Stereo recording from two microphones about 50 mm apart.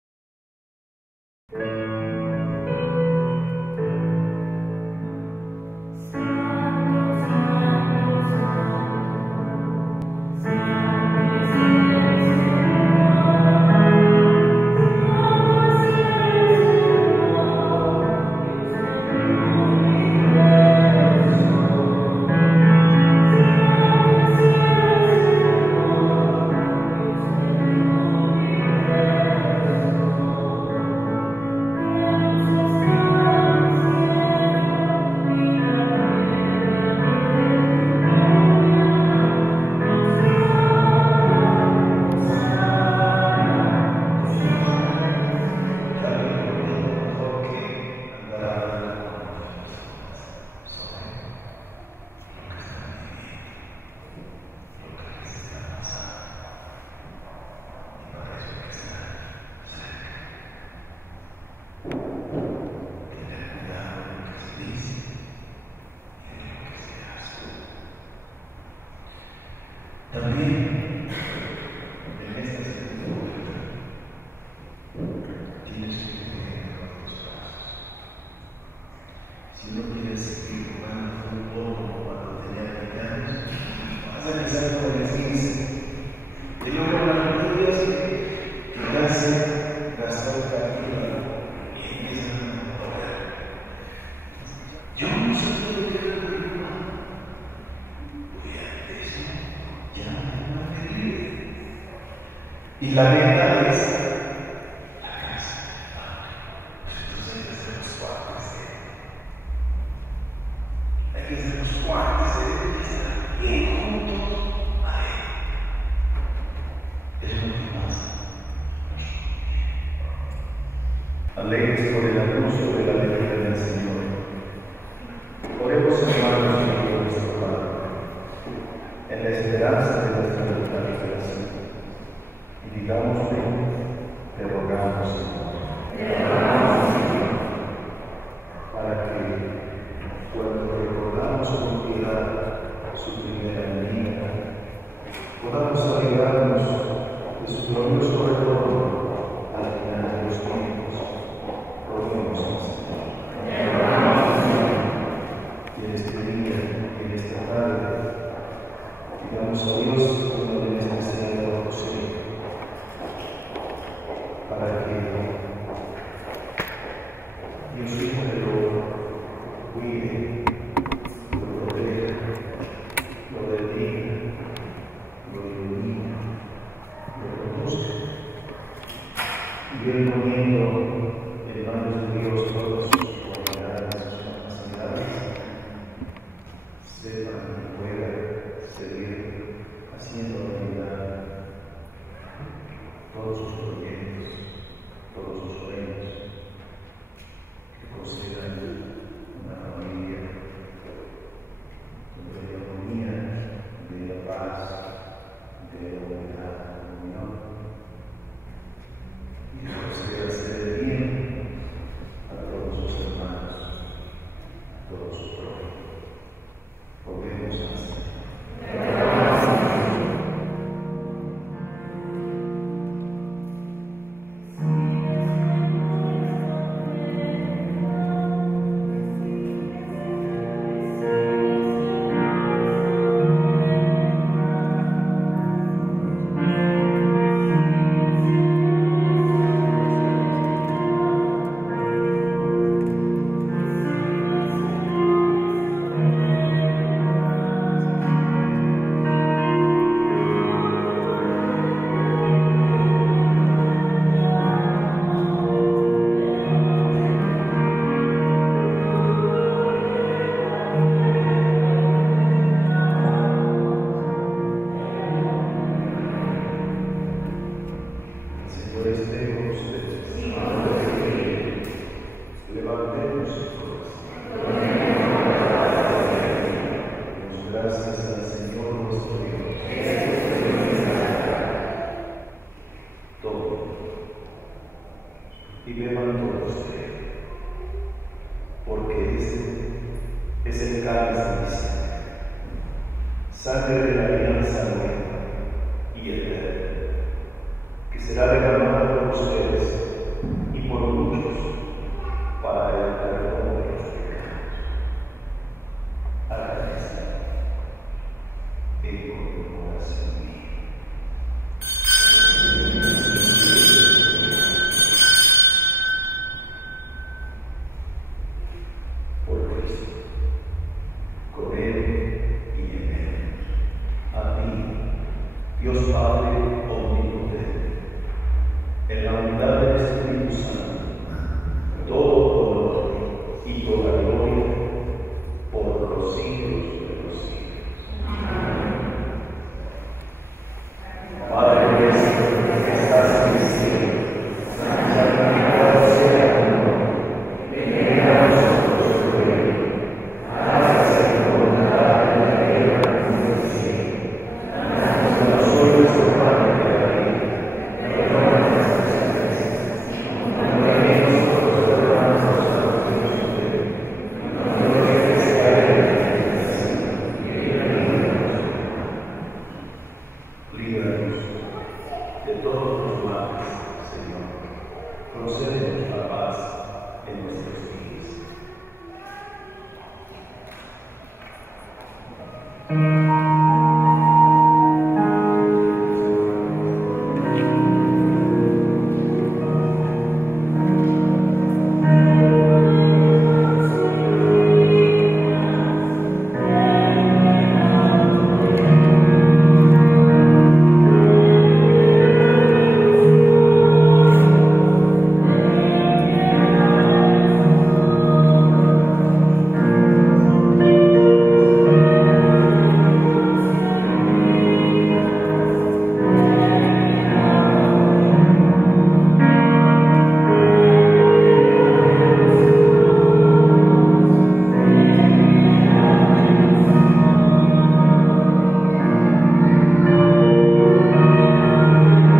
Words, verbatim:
También en esta segunda vuelta tienes que tener con tus pasos. Si no quieres seguir jugando fútbol como cuando tenía veinte años, vas a empezar con el quince. Y luego las rodillas que te hacen gastar cartílago y empiezan a doler. Yo no sé lo que era el igual. Voy a eso. Ya no me feliz. Y la meta es la casa. Entonces hay que hacer los cuates. ¿eh? Hay que hacer los cuates. ¿eh? Hay que estar bien juntos. Ahí. Es lo que más. Alegres por el anuncio de la venida del Señor. Oremos, hermanos, por nuestro Padre, en la esperanza de nuestra liberación. Y digámosle, te rogamos, Señor, te rogamos, Señor, para que cuando recordamos con piedad su primera venida, podamos alegrarnos de su glorioso retorno al final de los tiempos. Roguemos al Señor. Te rogamos, Señor, y en este día, en esta tarde, pidamos a Dios como de especial a José, para que Dios Hijo lo cuide, lo proteja, lo bendiga, lo ilumine, lo conozca, y Él poniendo en manos de Dios todas sus cualidades, sus capacidades, sepa y pueda seguir haciendo realidad todos sus proyectos, todos sus sueños, que concedan una familia de armonía, de paz, de unidad, de unión, y que conceda hacer bien a todos sus hermanos, a todos sus propios. Podemos hacer. Y beban todos de él, porque este es el cáliz de mi sangre, sangre de la alianza nueva y eterna, que será derramada por ustedes y por muchos para el perdón de los pecados. Hagan esto en conmemoración mía. Dios Padre omnipotente, en la unidad del Espíritu Santo, todo honor y toda gloria por los siglos de los siglos. Amén. Padre nuestro que estás en el cielo, santificado sea tu nombre, venga a nosotros tu reino, hágase tu voluntad en la tierra como en el cielo. Líbranos de todos los males, Señor. Concédenos la paz en nuestros días.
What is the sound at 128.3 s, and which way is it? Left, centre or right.
Vehicle, left.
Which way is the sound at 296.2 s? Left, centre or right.
Left.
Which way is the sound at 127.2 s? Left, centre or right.
Left.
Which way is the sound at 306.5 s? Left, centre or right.
Left.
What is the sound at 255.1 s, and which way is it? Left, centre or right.
Music, left.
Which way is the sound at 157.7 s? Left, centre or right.
Left.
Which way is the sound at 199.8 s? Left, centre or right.
Right.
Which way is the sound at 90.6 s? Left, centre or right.
Left.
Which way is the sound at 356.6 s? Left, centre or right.
Left.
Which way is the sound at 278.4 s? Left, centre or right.
Right.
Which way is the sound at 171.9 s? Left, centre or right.
Left.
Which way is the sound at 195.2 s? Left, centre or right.
Right.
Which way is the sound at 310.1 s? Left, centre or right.
Left.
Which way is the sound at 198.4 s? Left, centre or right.
Left.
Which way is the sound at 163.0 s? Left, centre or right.
Right.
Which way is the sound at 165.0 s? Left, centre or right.
Left.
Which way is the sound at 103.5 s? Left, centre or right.
Left.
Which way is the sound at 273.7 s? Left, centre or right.
Left.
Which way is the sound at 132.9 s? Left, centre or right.
Left.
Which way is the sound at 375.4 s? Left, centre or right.
Right.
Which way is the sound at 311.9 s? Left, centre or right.
Left.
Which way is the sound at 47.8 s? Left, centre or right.
Right.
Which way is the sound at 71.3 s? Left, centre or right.
Left.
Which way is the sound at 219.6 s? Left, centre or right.
Left.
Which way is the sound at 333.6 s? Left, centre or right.
Right.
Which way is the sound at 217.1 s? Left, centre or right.
Right.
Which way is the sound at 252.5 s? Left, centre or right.
Left.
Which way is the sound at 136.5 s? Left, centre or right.
Right.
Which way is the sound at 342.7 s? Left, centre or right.
Left.